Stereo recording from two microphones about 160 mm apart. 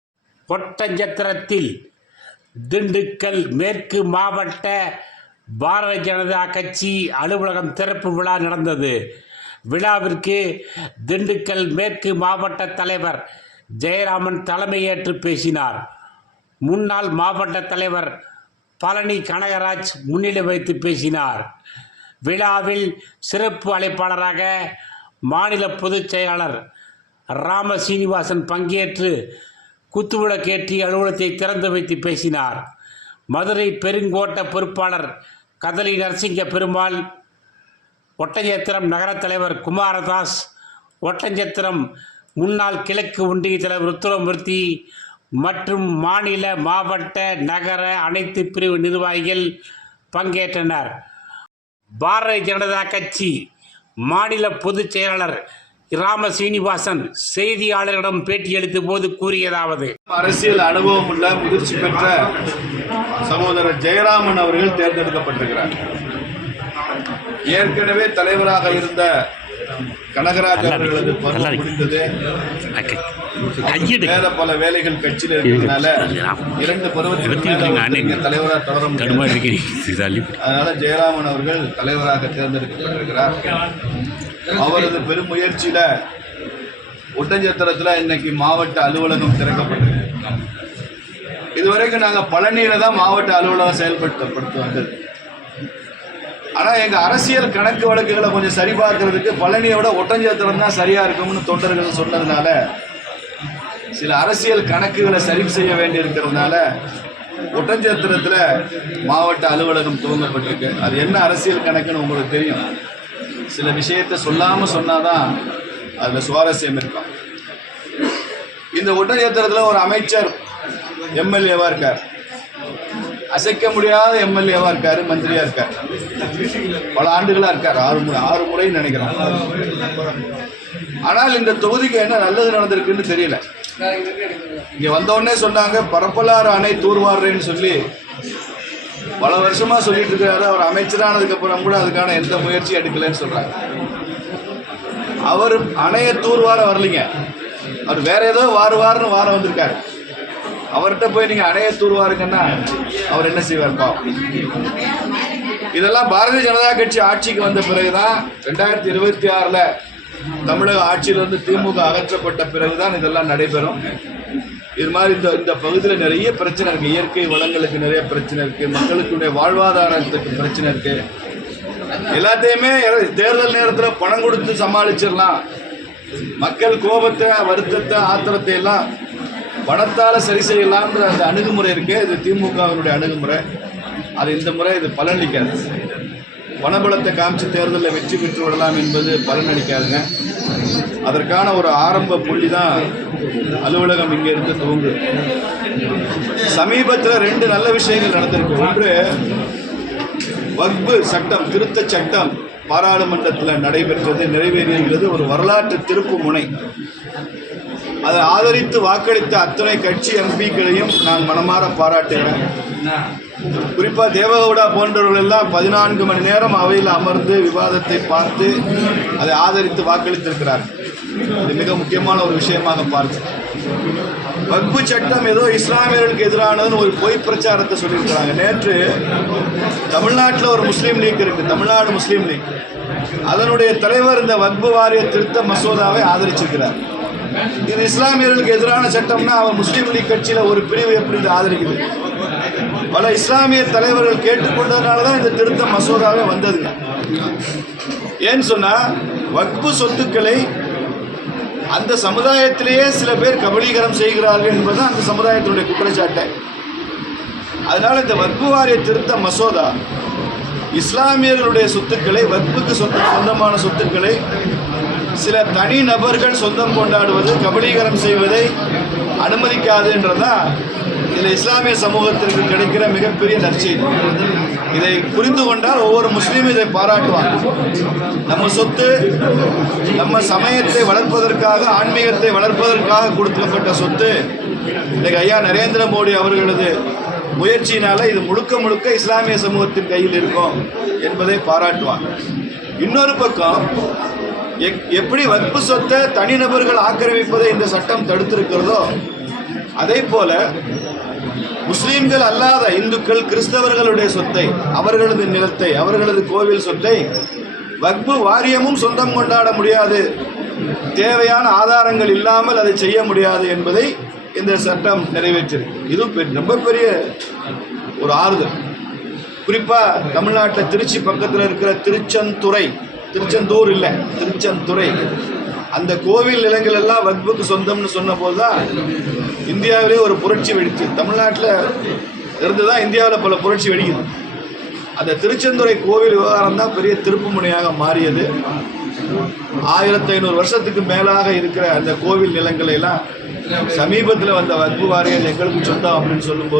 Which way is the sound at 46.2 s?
40° left (ahead or behind).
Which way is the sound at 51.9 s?
15° left (ahead or behind).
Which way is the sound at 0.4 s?
30° left (ahead or behind).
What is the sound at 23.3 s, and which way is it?
A man's voice, 35° left (ahead or behind).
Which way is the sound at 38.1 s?
40° left (ahead or behind).